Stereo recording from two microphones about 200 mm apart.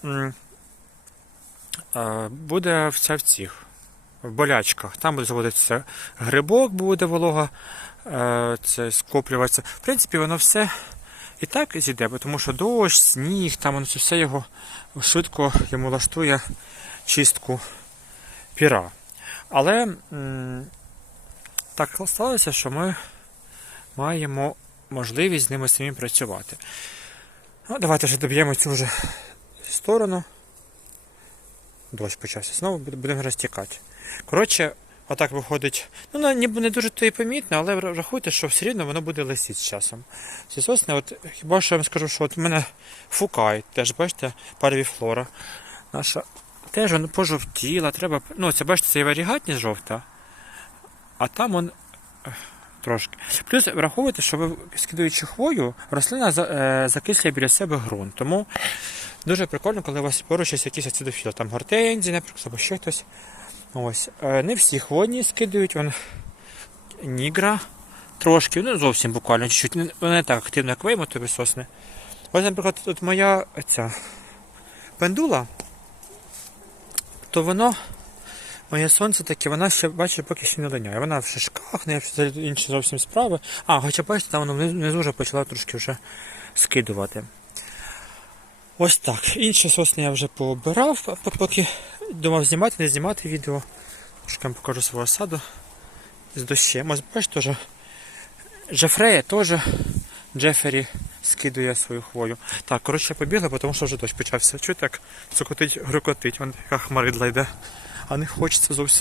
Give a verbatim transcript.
буде все в цих в болячках. Там буде заводитися грибок, буде волога, це скоплюватися. В принципі, воно все і так зійде, тому що дощ, сніг, там воно все його швидко йому влаштує чистку піра. Але м так сталося, що ми маємо можливість з ними самі працювати. Ну, давайте вже доб'ємо цю вже сторону. Дощ почався, знову будемо розтікати. Коротше, отак виходить, ну, ніби не дуже то і помітно, але врахуйте, що все рівно воно буде лисіти з часом. Ці сосни, от, хіба що я вам скажу, що от в мене фукай, теж, бачите, парвіфлора наша, теж воно пожовтіла, треба, ну, це, бачите, це варігатність жовта, а там он трошки. Плюс враховуйте, що ви, скидуючи хвою, рослина е, закислює біля себе ґрунт. Тому дуже прикольно, коли у вас поруч є якісь ацидофіли, там гортензії, наприклад, або ще хтось. Ось. Е, не всі хвойні скидують, вон нігра трошки, ну зовсім буквально, чуть-чуть, вона не так активно, як веймотові сосни. Ось, наприклад, тут моя ця пендула, то воно, моє сонце таке, вона ще, бачите, поки ще не линяє. Вона в шишках, не інші зовсім справи. А, хоча, бачите, там воно внизу вже почала трошки вже скидувати. Ось так. Інші сосни я вже пообирав, поки думав знімати, не знімати відео. Трошки вам покажу свого саду з дощем. Ось, бачите, теж Джефрея теж Джефері скидує свою хвою. Так, коротше, побігли, тому що вже дощ почався. Чуєте, як цокотить, грюкотить, вон яка хмаридла йде. А не хочеться зовсім.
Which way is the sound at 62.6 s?
15° right (ahead or behind).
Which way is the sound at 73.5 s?
10° right (ahead or behind).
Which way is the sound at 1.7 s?
Centre (ahead or behind).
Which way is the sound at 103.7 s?
25° right (ahead or behind).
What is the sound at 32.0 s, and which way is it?
Speech, 15° right (ahead or behind).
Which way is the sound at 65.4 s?
20° right (ahead or behind).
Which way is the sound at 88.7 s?
30° right (ahead or behind).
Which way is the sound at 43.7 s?
Centre (ahead or behind).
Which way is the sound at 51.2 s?
10° left (ahead or behind).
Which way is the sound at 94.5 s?
5° right (ahead or behind).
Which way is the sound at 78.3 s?
20° right (ahead or behind).